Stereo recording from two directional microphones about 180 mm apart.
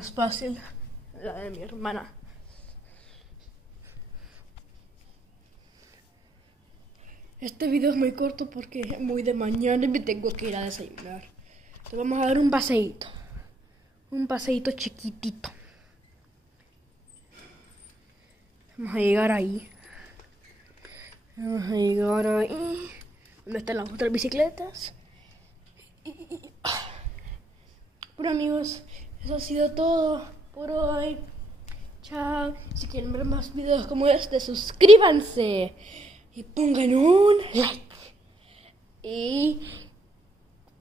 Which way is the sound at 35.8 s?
45° right (ahead or behind).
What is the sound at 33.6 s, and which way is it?
A woman's voice, 40° right (ahead or behind).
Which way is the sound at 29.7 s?
25° right (ahead or behind).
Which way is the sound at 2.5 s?
5° left (ahead or behind).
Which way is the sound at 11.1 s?
40° right (ahead or behind).